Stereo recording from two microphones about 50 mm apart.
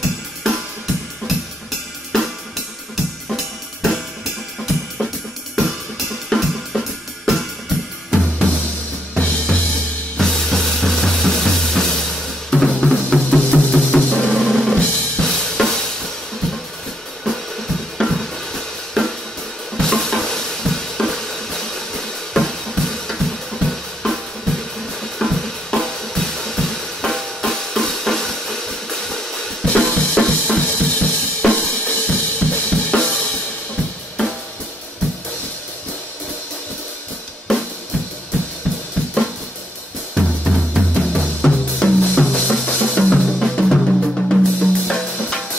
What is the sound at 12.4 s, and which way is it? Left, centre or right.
Drum, centre.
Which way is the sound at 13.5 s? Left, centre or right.
Left.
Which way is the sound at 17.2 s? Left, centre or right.
Centre.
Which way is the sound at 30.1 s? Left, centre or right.
Centre.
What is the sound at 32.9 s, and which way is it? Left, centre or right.
Drum kit, left.